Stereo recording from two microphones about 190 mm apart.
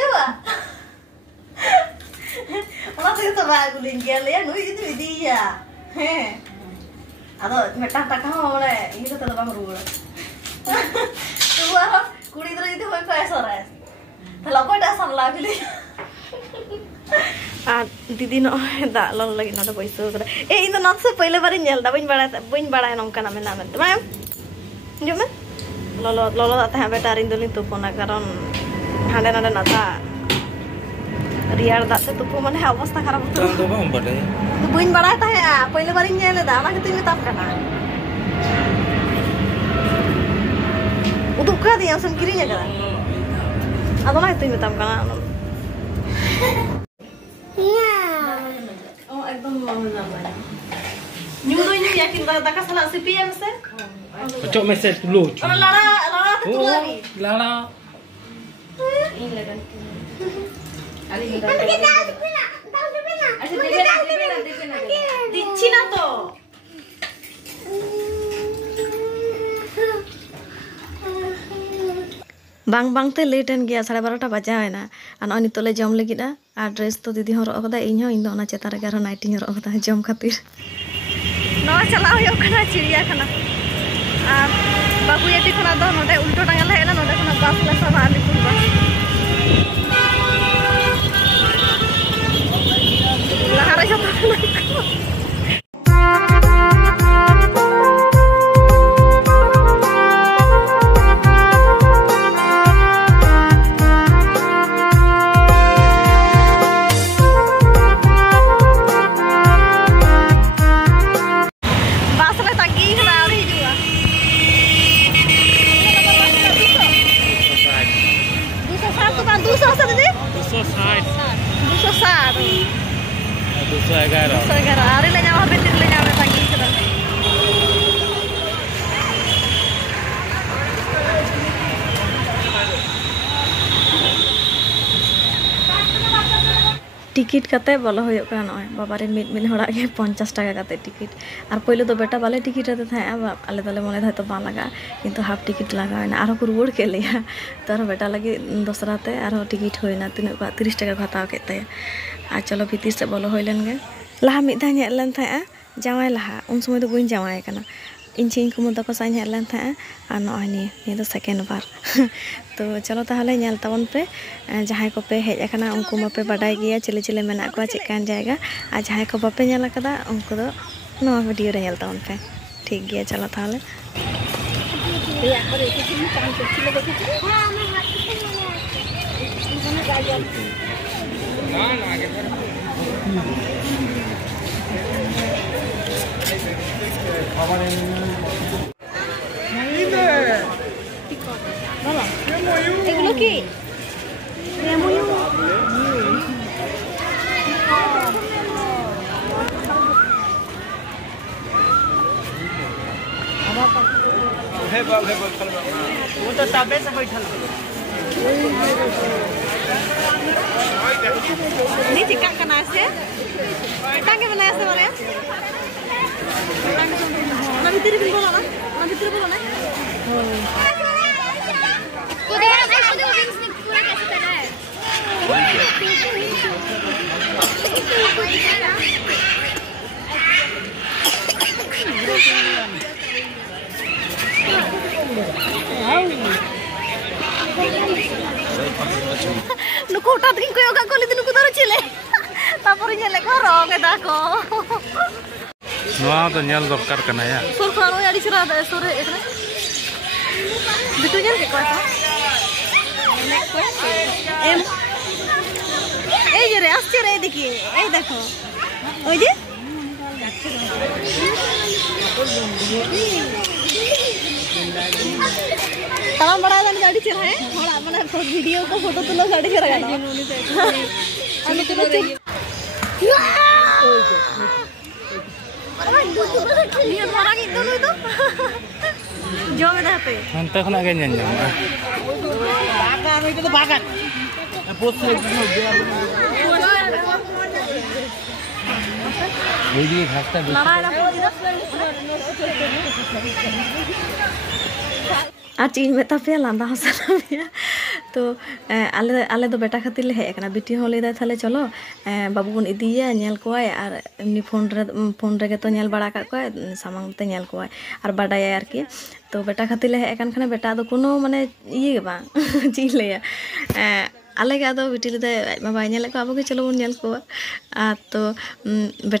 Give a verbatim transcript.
Ona tuh coba guling gele nu itu dia. He. Ado metang takah mole ini tuh bang rul. Tuh aro kuri itu itu hoy kaya sores. Tela ko ta samla bili. Ah didi no da lol lagi no da poiso. Eh itu not se pele bari nyel da bain bara bain bara nongka na men na men. Tamam. Jom. Lolo lolo da ta beta rindolin tu pona karon hande nade nata. Riar da se tupu mane अवस्था खराब होतो तो हम बड़े तो बुइन बड़ा था है पहले बार नेले दा ना कितनी ताप करना उदुक का दिया सम किरी जगह अब ना कितनी ताप करना या ओ एकदम मजा आया न्यू तो न्यू याकिन दा दा का सला सीपीएम से बच्चों में से लो और लाड़ा लाड़ा तो लाड़ी लाड़ा इन लगन अरे ये दाल पे ना दाल पे ना अच्छा दे दे दे दे ना दिच्छी ना तो बांग बांग ते लेट एन गया साढ़े बारह टा बजा है ना अन अनी तोले जम लगी ना आ ड्रेस तो दीदी हरो कदा इन हो इन दो ना चेता रे गारो नाइटी हरो कदा जम खातिर नवा चला हो कना चिड़िया खाना आ बाबू येटी खाना दो नोडे उल्टो टांगल है ना नोडे खाना बास ला सब आली पुरबा lahara jatuh naik टिकिट कते बोलो होयो का नय बाबारे मिट मिट हड़ा के पचास टाका कते टिकिट और पहले तो बेटा बाले टिकिट आते था आले तले मने था तो बा लगा किंतु हाफ टिकिट लगा ना आरो को रुड़ के लिया तो बेटा लगे दोसराते आरो टिकिट होइना तिना का तीस टाका हताव केते आ चलो भीतर से बोलो होइलन गे लहा मिट धा नेलन था जावाय लहा उन समय तो बइन जावाय कना इन चिन को मत को साइन हेलन था आ नय नि नि तो सेकेंड बार तो चलो ताहले नेल तबन पे जहां को पे हेज अकना उनको मपे बडाय गया चले चले मेना को चेकान जाएगा आ जहां को बापे नेल कदा उनको दो नवा वीडियो रे नेल तबन पे। ठीक गया चलो ताहले এগুলো কি हे बाल हे बैठल वो तो ताबे से बैठल नहीं चिकन कना से टांगे बनाया से वाले ना भीतर भी बोला ना ना भीतर बोला ना तो देखो देखो विंग्स ने पूरा कैसे करा है नुको हठात गिन कोयो का कोली नुको दरो चिले तापर nyele ko rong eta ko noa to nyel dokar kana ya sur khano adi sira da sore ekra bitu nyel ke ko ta em ei je re asche re dekhi ei dekho oi je तमाम बड़ा वाला गाड़ी चला है थोड़ा अपना video को photo तो लोग गाड़ी चला गाड़ी हम तो बच्चे ये मारा की दोनों तो जो में रहते अंत खना के जन जन भागा मैं तो भागा पोस्ट से वीडियो खास्ता আর চিন মেতা पे लांदा हसना पे तो आले आले तो बेटा खातिर ले हेकना बेटी हो ले दा थाले चलो बाबू बन इदिया नेल कोय और एमनी फोन रे फोन रे तो नेल बड़ा का कोय सामांग ते नेल कोय और बडाय यार की तो बेटा खातिर ले हेकन खने बेटा तो कोनो माने ये बा ची ले आले का तो बेटी ले बाबा नेल को आबो के चलो नेल को आ तो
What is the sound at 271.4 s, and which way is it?
Speech, 30° left (ahead or behind).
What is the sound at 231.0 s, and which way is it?
Cough, 30° left (ahead or behind).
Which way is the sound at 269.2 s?
35° left (ahead or behind).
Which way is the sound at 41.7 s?
15° left (ahead or behind).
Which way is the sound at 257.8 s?
35° left (ahead or behind).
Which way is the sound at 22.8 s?
Centre (ahead or behind).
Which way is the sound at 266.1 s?
20° left (ahead or behind).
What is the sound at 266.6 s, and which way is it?
A woman's voice, 40° left (ahead or behind).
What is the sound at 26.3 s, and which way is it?
Speech, centre (ahead or behind).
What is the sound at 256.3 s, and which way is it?
Speech, 20° left (ahead or behind).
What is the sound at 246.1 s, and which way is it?
Speech, centre (ahead or behind).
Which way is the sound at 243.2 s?
5° right (ahead or behind).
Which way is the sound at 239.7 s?
20° left (ahead or behind).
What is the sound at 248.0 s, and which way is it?
A woman's voice, 25° left (ahead or behind).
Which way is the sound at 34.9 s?
15° left (ahead or behind).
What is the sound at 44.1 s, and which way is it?
A woman's voice, 15° left (ahead or behind).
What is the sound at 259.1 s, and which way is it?
A woman's voice, 35° left (ahead or behind).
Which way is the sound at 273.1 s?
50° left (ahead or behind).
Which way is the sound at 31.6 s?
5° left (ahead or behind).